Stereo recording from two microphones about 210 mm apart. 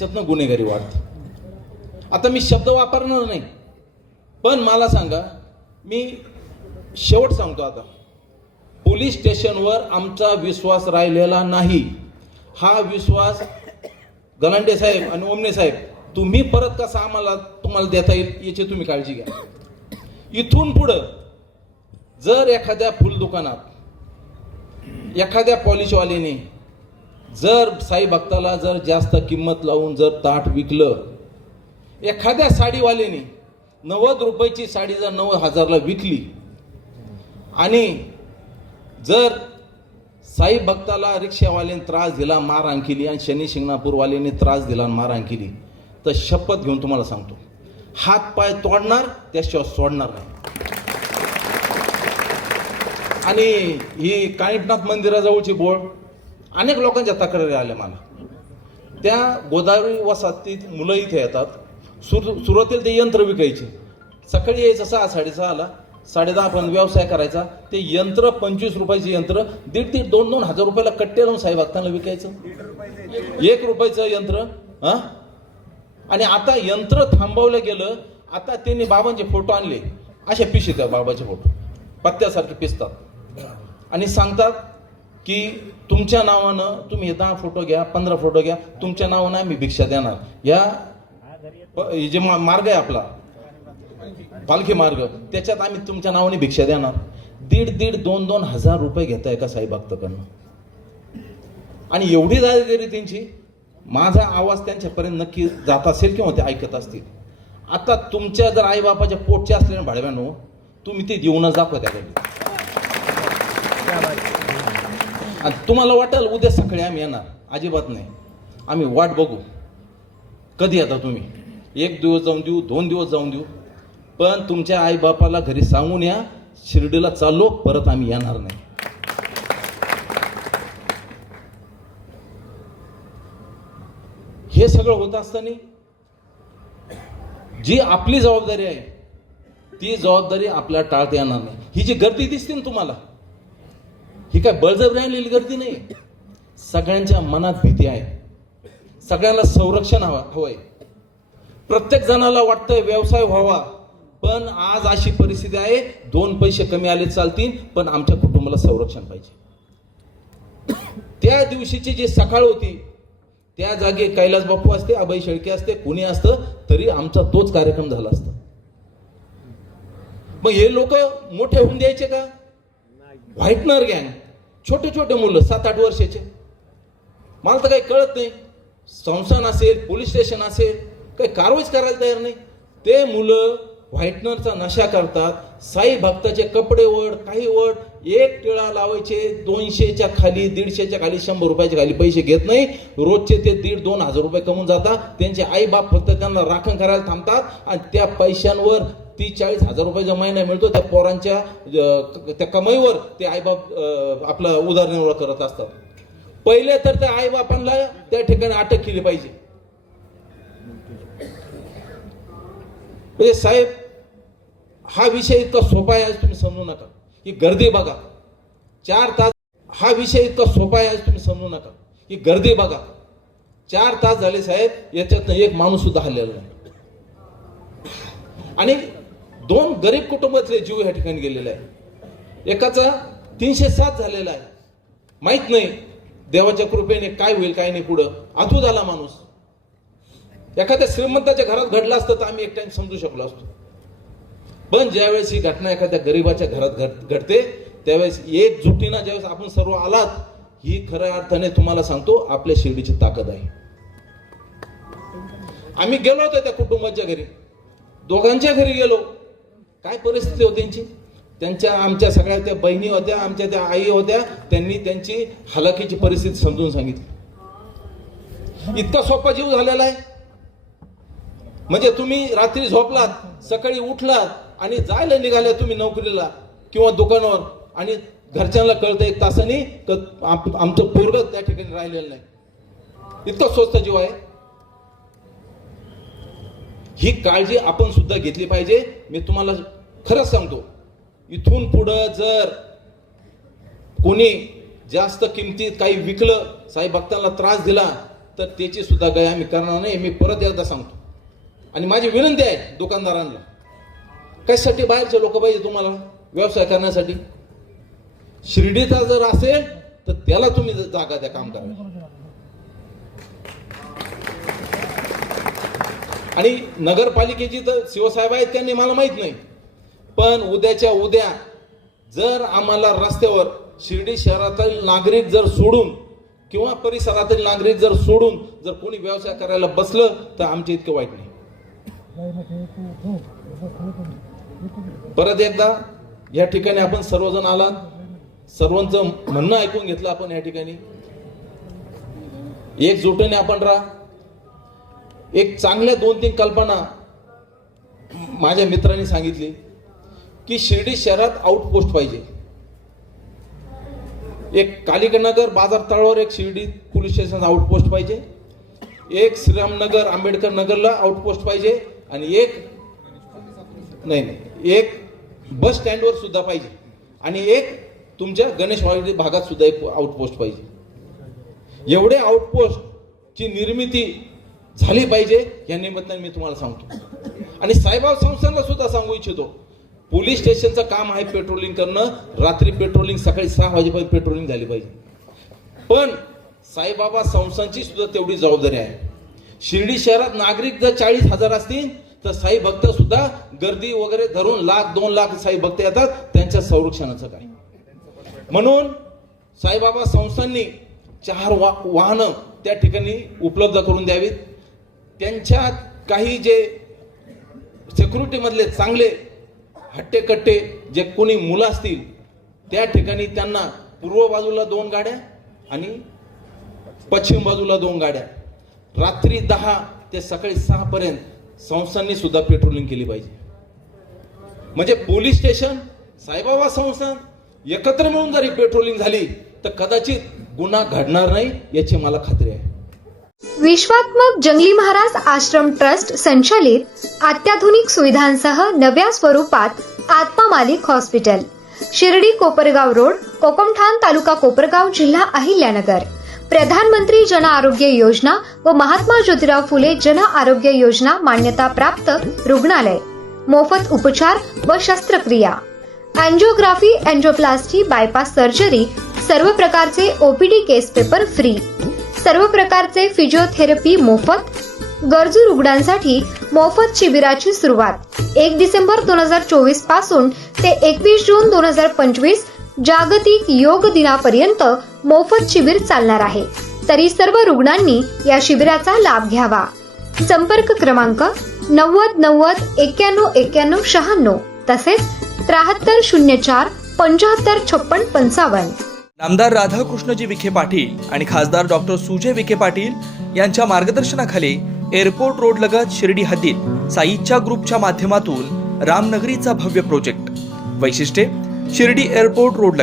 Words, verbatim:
त्यातनं गुन्हेगारी वाढते. आता मी शब्द वापरणार नाही, पण मला सांगा, मी शेवट सांगतो, आता पोलीस स्टेशनवर आमचा विश्वास राहिलेला नाही. हा विश्वास गलांडे साहेब आणि ओमने साहेब तुम्ही परत कसा आम्हाला तुम्हाला देता येईल याची तुम्ही काळजी घ्या. इथून पुढं जर एखाद्या फुल दुकानात एखाद्या पॉलिशवाल्याने जर साई भक्ताला जर जास्त किंमत लावून जर ताट विकलं, एखाद्या साडीवाल्याने नव्वद रुपयाची साडी जर नऊ हजारला विकली आणि जर साई भक्ताला रिक्षावाल्याने त्रास दिला, मारहाण केली आणि शनी शिंगणापूरवाल्याने त्रास दिला आणि मारहाण केली, तर शपथ घेऊन तुम्हाला सांगतो, हात पाय तोडणार, त्याशिवाय सोडणार नाही. आणि ही कानिटनाथ मंदिराजवळची बोर्ड अनेक लोकांच्या तक्रारी आल्या मला. त्या गोदावरी वसाहतीत मुलं इथे येतात, सुर सुरुवातीला ते यंत्र विकायचे, सकाळी यायचं सहा साडेसहाला, साडे दहा पर्यंत व्यवसाय करायचा. ते यंत्र पंचवीस रुपयाचे यंत्र दीड दीड दोन दोन हजार रुपयाला कट्टे लावून साई भक्तांना विकायचं, एक रुपयाचं यंत्र. हा, आणि आता यंत्र थांबवलं गेलं. आता त्यांनी बाबांचे फोटो आणले, अशा पिशे त्या बाबाचे फोटो पत्त्यासारखे पिसतात आणि सांगतात की तुमच्या नावानं तुम्ही हे दहा फोटो घ्या, पंधरा फोटो घ्या, तुमच्या नावानं आम्ही भिक्षा देणार. या जे मार्ग आहे आपला पालखी मार्ग, त्याच्यात आम्ही तुमच्या नावाने भिक्षा देणार. दीड दीड दोन दोन हजार रुपये घेताय का साई भक्ताकडनं? आणि एवढी दादागिरी त्यांची, माझा आवाज त्यांच्यापर्यंत नक्की जात असेल किंवा ते ऐकत असतील. आता तुमच्या जर आईबापाच्या पोटचे असलेल्या भाडव्यानो, तुम्ही ते देऊनच दाखवा त्याकडे. आणि तुम्हाला वाटेल उद्या सकाळी आम्ही येणार, अजिबात नाही. आम्ही वाट बघू कधी येता तुम्ही, एक दिवस जाऊन देऊ, दोन दिवस जाऊन देऊ, पण तुमच्या आईबापाला घरी सांगून या, शिर्डीला चाललो, परत आम्ही येणार नाही. हे सगळं होत असताना जी आपली जबाबदारी आहे ती जबाबदारी आपल्याला टाळता येणार नाही. ही जी गर्दी दिसते ना तुम्हाला, ही काय बळजबरी आणलेली गर्दी नाही. सगळ्यांच्या मनात भीती आहे, सगळ्यांना संरक्षण हवं हवंय. प्रत्येक जणाला वाटतंय व्यवसाय व्हावा, पण आज अशी परिस्थिती आहे, दोन पैसे कमी आले चालतील, पण आमच्या कुटुंबाला संरक्षण पाहिजे. त्या दिवशीची जी सकाळ होती, त्या जागी कैलास बापू असते, अभय शेळके असते, कुणी असतं तरी आमचा तोच कार्यक्रम झाला असता. मग हे लोक मोठे होऊन द्यायचे का? व्हाईटनर गँग, छोटे छोटे मुलं सात आठ वर्षाचे, मला तर काही कळत नाही. संस्थान असेल, पोलीस स्टेशन असेल, काही कारवाईच करायला तयार नाही. ते मुलं व्हाईटनरचा नशा करतात, साई भक्ताचे कपडे वड, काही वड, एक टिळा लावायचे, दोनशेच्या खाली, दीडशेच्या खाली, शंभर रुपयाच्या खाली पैसे घेत नाही. रोजचे ते दीड दोन हजार रुपये कमवून जातात. त्यांचे आई बाप फक्त त्यांना राखण करायला थांबतात आणि त्या पैशांवर तीस चाळीस हजार रुपयाचा महिना मिळतो, त्या पोरांच्या त्या कमाईवर ते आईबाप आपला उदरनिर्वाह करत असतात. पहिले तर त्या आईबापांना त्या ठिकाणी अटक केली पाहिजे. म्हणजे साहेब, हा विषय इतका सोपा आहे, आज तुम्ही समजू नका. ही गर्दी बघा, चार तास हा विषय इतका सोपा आहे, आज तुम्ही समजू नका. ही गर्दी बघा, चार तास झाले साहेब, याच्यातनं एक माणूस सुद्धा हल्लेला नाही. आणि दोन गरीब कुटुंबातले जीव या ठिकाणी गेलेले आहे. एकाचा तीनशे सात झालेला आहे. माहित नाही देवाच्या कृपेने काय होईल काय नाही, पुढं आतू झाला माणूस. एखाद्या श्रीमंताच्या घरात घडलं असतं तर आम्ही एक टाइम समजू शकलो असतो, पण ज्यावेळेस ही घटना एखाद्या गरीबाच्या घरात घडते त्यावेळेस एकजुटीनं ज्यावेळेस आपण सर्व आलात, ही खऱ्या अर्थाने तुम्हाला सांगतो आपल्या शिर्डीची ताकद आहे. आम्ही गेलो होतो त्या कुटुंबाच्या घरी, दोघांच्या घरी गेलो, काय परिस्थिती होती त्यांची. त्यांच्या आमच्या सगळ्या त्या बहिणी होत्या, आमच्या त्या आई होत्या, त्यांनी त्यांची हलाखीची परिस्थिती समजून सांगितली. इतका सोपा जीव झालेला आहे. म्हणजे तुम्ही रात्री झोपलात, सकाळी उठलात आणि जायला निघाले तुम्ही नोकरीला किंवा दुकानावर, आणि घरच्यांना कळतं एक तासाने आमचं पोरग त्या ठिकाणी राहिलेलं नाही. इतका स्वस्त जीव आहे. ही काळजी आपण सुद्धा घेतली पाहिजे. मी तुम्हाला खरंच सांगतो, इथून पुढं जर कोणी जास्त किमतीत काही विकलं, साई भक्तांना त्रास दिला, तर त्याची सुद्धा गय आम्ही करणार नाही. मी परत एकदा सांगतो. आणि माझी विनंती आहे दुकानदारांना, कशासाठी बाहेरचे लोक पाहिजे तुम्हाला व्यवसाय करण्यासाठी? शिर्डीचा जर असेल तर त्याला तुम्ही जागा द्या काम करायला. आणि नगरपालिकेची तर शिवसाहेब आहेत, त्यांनी मला माहित नाही, पण उद्याच्या उद्या जर आम्हाला रस्त्यावर शिर्डी शहरातील नागरिक जर सोडून किंवा परिसरातील नागरिक जर सोडून जर कोणी व्यवसाय करायला बसलं तर आमचे इतकं वाईट नाही. परत एकदा या ठिकाणी आपण सर्वजण आलात, सर्वांचं म्हणणं ऐकून घेतलं आपण. या ठिकाणी एकजुटीने आपण राहा. एक चांगल्या दोन तीन कल्पना माझ्या मित्रांनी सांगितली की शिर्डी शहरात आउटपोस्ट पाहिजे. एक कालिकानगर बाजार तळावर एक शिर्डी पोलीस स्टेशन आउटपोस्ट पाहिजे, एक श्रीरामनगर आंबेडकर नगरला आउटपोस्ट पाहिजे, आणि एक नाही नाही एक बस स्टँडवर सुद्धा पाहिजे, आणि एक तुमच्या गणेशवाडी भागात सुद्धा एक आउटपोस्ट पाहिजे. एवढे आउटपोस्टची निर्मिती झाली पाहिजे या निमित्ताने मी तुम्हाला सांगतो. आणि साईबाब संस्थांना सुद्धा सांगू इच्छितो, पोलीस स्टेशनचं काम आहे पेट्रोलिंग करणं. रात्री पेट्रोलिंग, सकाळी सहा वाजेपर्यंत पेट्रोलिंग झाली पाहिजे. पण साईबाबा संस्थांची सुद्धा तेवढी जबाबदारी आहे. शिर्डी शहरात नागरिक जर चाळीस हजार असतील तर साई भक्त सुद्धा गर्दी वगैरे धरून लाख दोन लाख साई भक्त येतात, त्यांच्या संरक्षणाचं काय. म्हणून साईबाबा संस्थांनी चार वा वाहनं त्या ठिकाणी उपलब्ध करून द्यावीत. त्यांच्या काही जे सिक्युरिटी मधले चांगले हट्टेकट्टे जे कोणी मुलं असतील त्या ठिकाणी त्यांना पूर्व बाजूला दोन गाड्या आणि पश्चिम बाजूला दोन गाड्या, रात्री दहा ते सकाळी सहा पर्यंत संस्थांनी सुद्धा पेट्रोलिंग केली पाहिजे. म्हणजे पोलीस स्टेशन, साईबाबा संस्थान एकत्र मिळून जरी पेट्रोलिंग झाली तर कदाचित गुन्हा घडणार नाही याची मला खात्री आहे. विश्वात्मक जंगली महाराज आश्रम ट्रस्ट संचालित अत्याधुनिक सुविधांसह नव्या स्वरूपात आत्मा मालिक हॉस्पिटल, शिर्डी कोपरगाव रोड, कोकमठाण तालुका कोपरगाव, जिल्हा अहिल्यानगर. प्रधानमंत्री जन आरोग्य योजना व महात्मा ज्योतिराव फुले जन आरोग्य योजना मान्यता प्राप्त रुग्णालय. मोफत उपचार व शस्त्रक्रिया, अँजिओग्राफी, अँजिओप्लास्टी, बायपास सर्जरी, सर्व प्रकारचे ओपीडी केस पेपर फ्री, सर्व प्रकारचे फिजिओथेरपी मोफत. गरजू रुग्णांसाठी मोफत शिबिराची सुरुवात एक डिसेंबर दोन हजार चोवीस पासून ते एकवीस जून दोन हजार पंचवीस जागतिक योग दिनापर्यंत मोफत शिबिर चालणार आहे. तरी सर्व रुग्णांनी या शिबिराचा लाभ घ्यावा. संपर्क क्रमांक नव्वद नव्वद एक्क्याण्णव एक्क्याण्णव शहाण्णव तसेच त्र्याहत्तर शून्य चार पंच्याहत्तर छप्पन पंचावन्न. नामदार राधाकृष्णजी विखे पाटील आणि खासदार डॉक्टर सुजय विखे पाटील यांच्या मार्गदर्शनाखाली एअरपोर्ट रोड लगत शिर्डी हद्दीत साईच्या ग्रुपच्या माध्यमातून रामनगरीचा भव्य प्रोजेक्ट. वैशिष्ट्ये, शिर्डी एअरपोर्ट रोड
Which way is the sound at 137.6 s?
30° right (ahead or behind).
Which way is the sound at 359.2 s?
35° right (ahead or behind).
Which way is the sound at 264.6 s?
60° left (ahead or behind).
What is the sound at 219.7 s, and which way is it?
A man's voice, 35° right (ahead or behind).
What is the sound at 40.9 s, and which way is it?
A man's voice, 35° right (ahead or behind).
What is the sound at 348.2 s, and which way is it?
A man's voice, 35° right (ahead or behind).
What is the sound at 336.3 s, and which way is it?
A man's voice, 35° right (ahead or behind).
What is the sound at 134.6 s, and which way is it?
A man's voice, 30° right (ahead or behind).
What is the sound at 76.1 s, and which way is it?
A man's voice, 35° right (ahead or behind).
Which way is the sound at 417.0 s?
35° right (ahead or behind).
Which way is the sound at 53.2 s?
35° right (ahead or behind).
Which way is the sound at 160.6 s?
20° right (ahead or behind).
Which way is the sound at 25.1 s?
30° right (ahead or behind).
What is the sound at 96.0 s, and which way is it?
A man's voice, 35° right (ahead or behind).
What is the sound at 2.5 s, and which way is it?
A man's voice, 30° right (ahead or behind).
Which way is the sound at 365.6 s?
35° right (ahead or behind).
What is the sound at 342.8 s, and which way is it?
A man's voice, 35° right (ahead or behind).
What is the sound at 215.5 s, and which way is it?
Heart sounds, 35° right (ahead or behind).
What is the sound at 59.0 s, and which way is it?
A man's voice, 35° right (ahead or behind).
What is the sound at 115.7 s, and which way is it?
A man's voice, 35° right (ahead or behind).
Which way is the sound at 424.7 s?
35° right (ahead or behind).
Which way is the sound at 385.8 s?
35° right (ahead or behind).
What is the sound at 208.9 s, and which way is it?
A man's voice, 35° right (ahead or behind).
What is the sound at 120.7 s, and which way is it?
A man's voice, 35° right (ahead or behind).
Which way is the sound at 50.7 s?
45° left (ahead or behind).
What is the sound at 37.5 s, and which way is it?
A man's voice, 35° right (ahead or behind).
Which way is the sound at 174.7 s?
35° right (ahead or behind).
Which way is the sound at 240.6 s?
35° right (ahead or behind).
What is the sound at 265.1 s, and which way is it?
A man's voice, 35° right (ahead or behind).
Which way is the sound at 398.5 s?
35° right (ahead or behind).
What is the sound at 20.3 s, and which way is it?
A man's voice, 35° right (ahead or behind).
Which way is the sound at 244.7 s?
35° right (ahead or behind).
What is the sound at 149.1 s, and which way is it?
A man's voice, 35° right (ahead or behind).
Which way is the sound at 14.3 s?
30° right (ahead or behind).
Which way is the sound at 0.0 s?
30° right (ahead or behind).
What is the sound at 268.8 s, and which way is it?
A man's voice, 35° right (ahead or behind).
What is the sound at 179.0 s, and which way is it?
A man's voice, 35° right (ahead or behind).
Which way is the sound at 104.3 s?
35° right (ahead or behind).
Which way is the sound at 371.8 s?
35° right (ahead or behind).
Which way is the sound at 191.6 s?
35° right (ahead or behind).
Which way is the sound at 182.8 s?
35° right (ahead or behind).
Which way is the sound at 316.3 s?
35° right (ahead or behind).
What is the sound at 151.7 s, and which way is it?
A man's voice, 35° right (ahead or behind).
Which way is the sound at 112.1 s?
55° left (ahead or behind).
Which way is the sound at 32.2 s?
35° right (ahead or behind).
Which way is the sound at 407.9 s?
30° right (ahead or behind).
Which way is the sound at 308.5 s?
35° right (ahead or behind).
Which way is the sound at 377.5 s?
35° right (ahead or behind).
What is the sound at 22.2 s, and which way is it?
A man's voice, 30° right (ahead or behind).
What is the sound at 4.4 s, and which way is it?
A man's voice, 30° right (ahead or behind).